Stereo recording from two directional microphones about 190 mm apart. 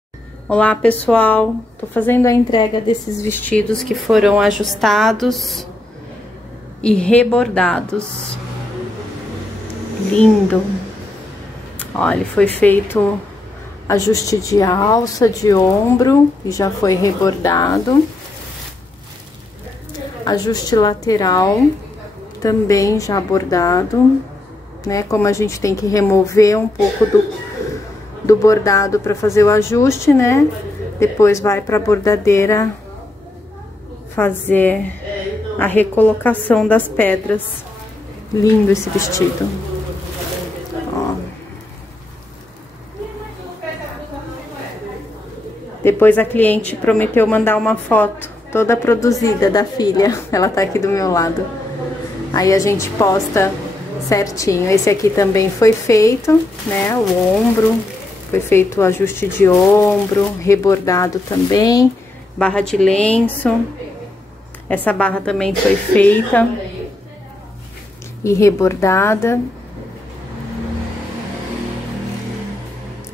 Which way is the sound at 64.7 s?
10° left (ahead or behind).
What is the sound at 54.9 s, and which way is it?
Speech, 15° left (ahead or behind).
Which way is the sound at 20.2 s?
20° left (ahead or behind).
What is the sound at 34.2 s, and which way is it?
Speech, 10° left (ahead or behind).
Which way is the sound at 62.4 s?
5° left (ahead or behind).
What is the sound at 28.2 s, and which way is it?
Speech, 15° left (ahead or behind).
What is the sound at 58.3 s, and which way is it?
Speech, 15° left (ahead or behind).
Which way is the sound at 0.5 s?
10° left (ahead or behind).